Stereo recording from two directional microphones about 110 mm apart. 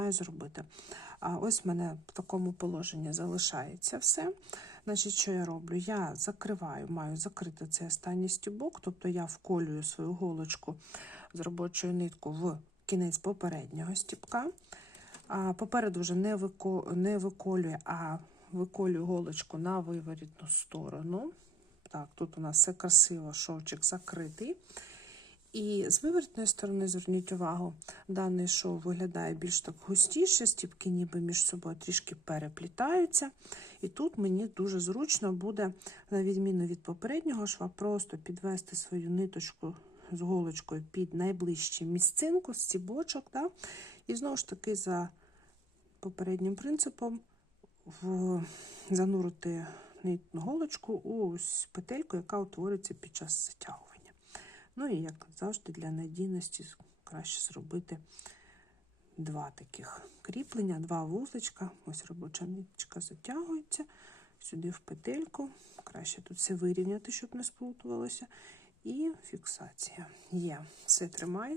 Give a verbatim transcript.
зробити. А ось в мене в такому положенні залишається все. Значить, що я роблю? Я закриваю, маю закрити цей останній стібок, тобто я вколюю свою голочку з робочою ниткою в кінець попереднього стібка. А попереду вже не, вико... не виколюю, а виколюю голочку на виворітну сторону. Так, тут у нас все красиво, шовчик закритий. І з виворітної сторони, зверніть увагу, даний шов виглядає більш так густіше, стібки ніби між собою трішки переплітаються. І тут мені дуже зручно буде, на відміну від попереднього шва, просто підвести свою ниточку з голочкою під найближчу місцинку, стібочок, да? І знову ж таки за попереднім принципом в... занурити голочку у петельку, яка утворюється під час затягування. Ну і, як завжди, для надійності краще зробити два таких кріплення, два вузличка. Ось робоча ниточка затягується сюди в петельку. Краще тут все вирівняти, щоб не сплутувалося. І фіксація. Є. Все тримається.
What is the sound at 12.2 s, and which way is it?
Speech, 35° right (ahead or behind).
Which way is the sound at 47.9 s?
30° right (ahead or behind).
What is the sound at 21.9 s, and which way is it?
Speech, 35° right (ahead or behind).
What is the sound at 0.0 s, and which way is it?
Speech, 35° right (ahead or behind).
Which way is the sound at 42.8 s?
35° right (ahead or behind).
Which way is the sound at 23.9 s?
35° right (ahead or behind).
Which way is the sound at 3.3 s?
35° right (ahead or behind).